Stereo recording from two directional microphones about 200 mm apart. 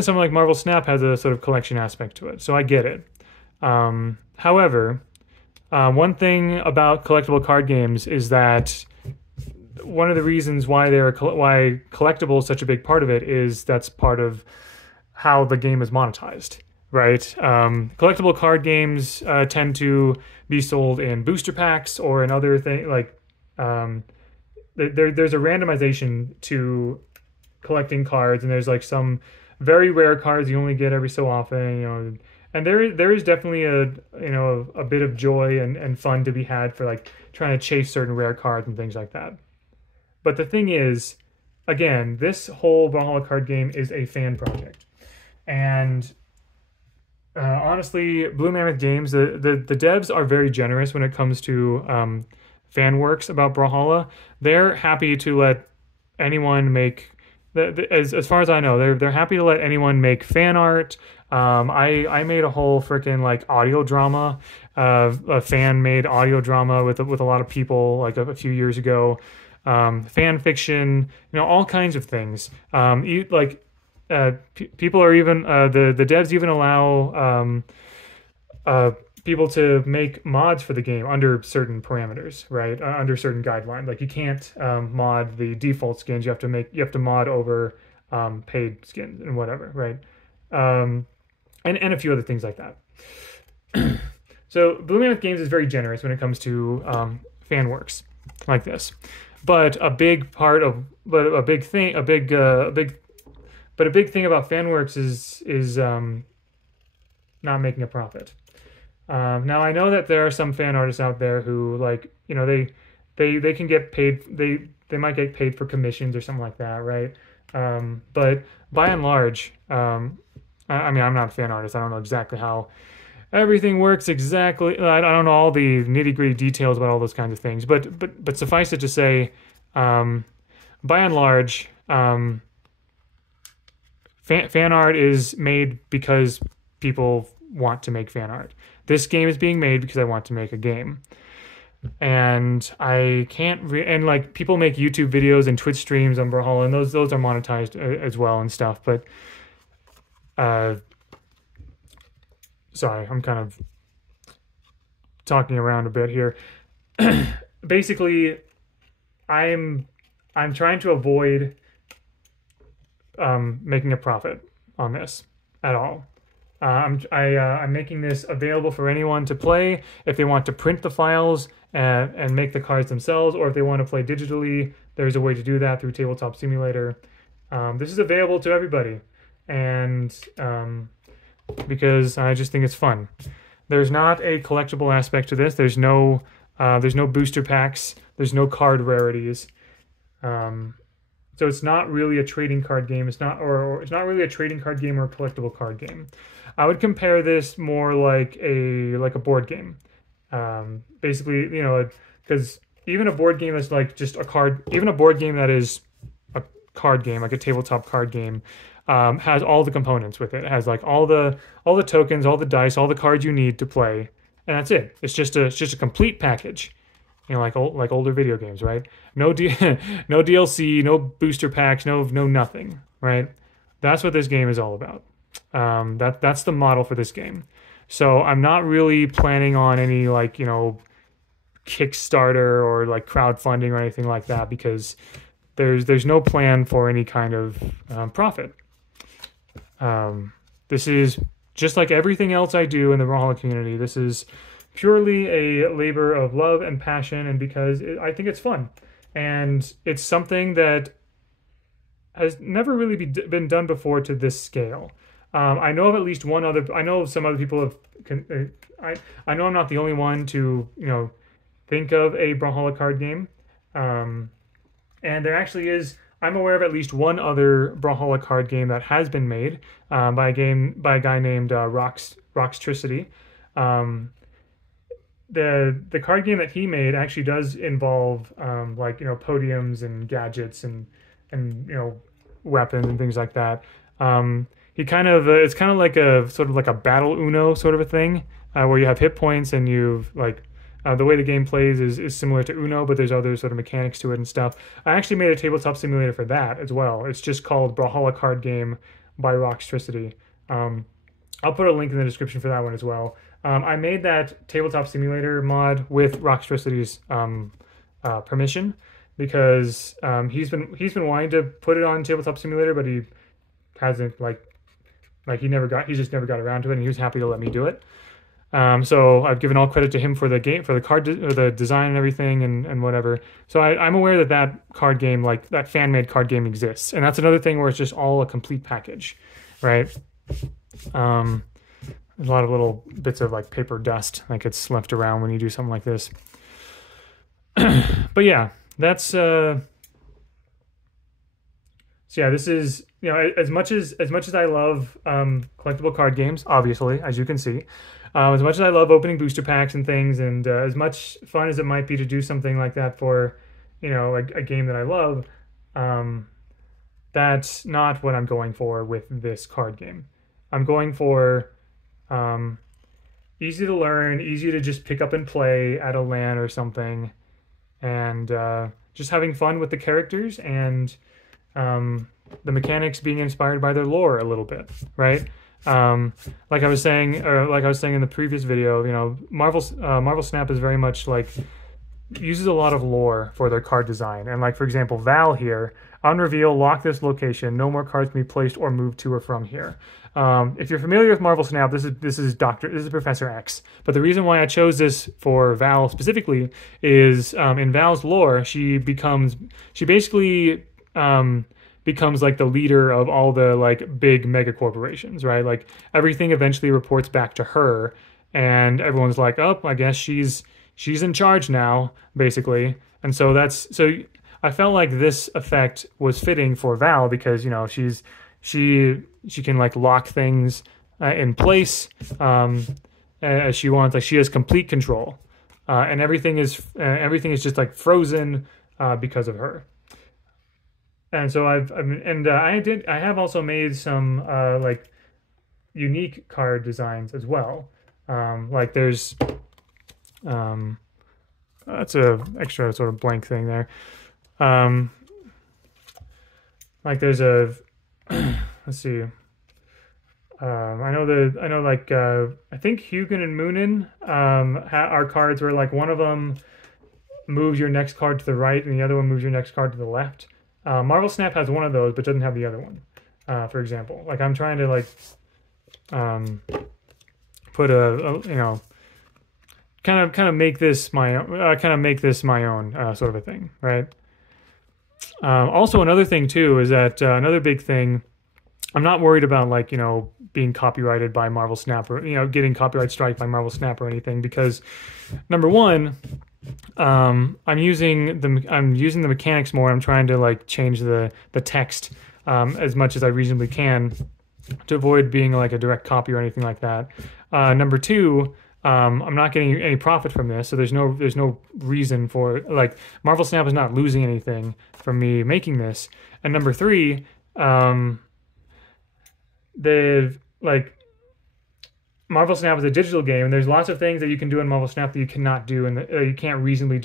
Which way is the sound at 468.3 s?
35° left (ahead or behind).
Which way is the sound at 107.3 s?
40° left (ahead or behind).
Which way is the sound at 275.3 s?
35° left (ahead or behind).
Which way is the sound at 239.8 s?
45° left (ahead or behind).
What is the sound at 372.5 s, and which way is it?
Speech, 25° left (ahead or behind).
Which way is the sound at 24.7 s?
35° left (ahead or behind).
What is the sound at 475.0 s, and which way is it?
Speech, 35° left (ahead or behind).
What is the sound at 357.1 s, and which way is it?
Speech, 30° left (ahead or behind).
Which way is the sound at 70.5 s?
40° left (ahead or behind).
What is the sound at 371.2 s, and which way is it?
Tick, 45° left (ahead or behind).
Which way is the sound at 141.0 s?
40° left (ahead or behind).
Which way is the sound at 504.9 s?
40° left (ahead or behind).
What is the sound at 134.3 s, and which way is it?
Speech, 30° left (ahead or behind).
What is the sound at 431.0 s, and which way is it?
Speech, 35° left (ahead or behind).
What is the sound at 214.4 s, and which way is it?
Speech, 35° left (ahead or behind).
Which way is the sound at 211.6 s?
35° left (ahead or behind).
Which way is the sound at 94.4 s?
40° left (ahead or behind).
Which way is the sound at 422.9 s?
30° left (ahead or behind).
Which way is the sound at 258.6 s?
45° left (ahead or behind).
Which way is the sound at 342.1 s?
40° left (ahead or behind).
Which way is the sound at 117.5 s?
45° left (ahead or behind).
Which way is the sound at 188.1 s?
30° left (ahead or behind).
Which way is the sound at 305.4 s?
40° left (ahead or behind).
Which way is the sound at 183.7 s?
20° left (ahead or behind).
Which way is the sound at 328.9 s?
40° left (ahead or behind).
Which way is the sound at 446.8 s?
35° left (ahead or behind).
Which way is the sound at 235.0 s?
35° left (ahead or behind).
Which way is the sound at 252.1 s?
35° left (ahead or behind).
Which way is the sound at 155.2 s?
35° left (ahead or behind).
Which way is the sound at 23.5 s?
35° left (ahead or behind).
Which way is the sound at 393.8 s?
30° left (ahead or behind).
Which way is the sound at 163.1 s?
35° left (ahead or behind).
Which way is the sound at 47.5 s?
45° left (ahead or behind).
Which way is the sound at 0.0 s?
35° left (ahead or behind).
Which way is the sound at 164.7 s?
35° left (ahead or behind).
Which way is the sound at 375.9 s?
35° left (ahead or behind).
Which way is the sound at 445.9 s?
30° left (ahead or behind).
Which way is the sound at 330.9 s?
35° left (ahead or behind).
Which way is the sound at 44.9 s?
50° left (ahead or behind).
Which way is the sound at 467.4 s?
40° left (ahead or behind).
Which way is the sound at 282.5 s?
30° left (ahead or behind).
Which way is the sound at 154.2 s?
35° left (ahead or behind).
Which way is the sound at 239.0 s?
40° left (ahead or behind).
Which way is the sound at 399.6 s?
30° left (ahead or behind).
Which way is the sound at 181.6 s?
35° left (ahead or behind).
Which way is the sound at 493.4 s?
35° left (ahead or behind).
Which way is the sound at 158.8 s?
45° left (ahead or behind).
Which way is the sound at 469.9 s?
40° left (ahead or behind).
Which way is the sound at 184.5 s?
35° left (ahead or behind).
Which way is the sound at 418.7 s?
30° left (ahead or behind).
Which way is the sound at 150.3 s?
35° left (ahead or behind).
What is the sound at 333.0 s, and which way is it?
Speech, 20° left (ahead or behind).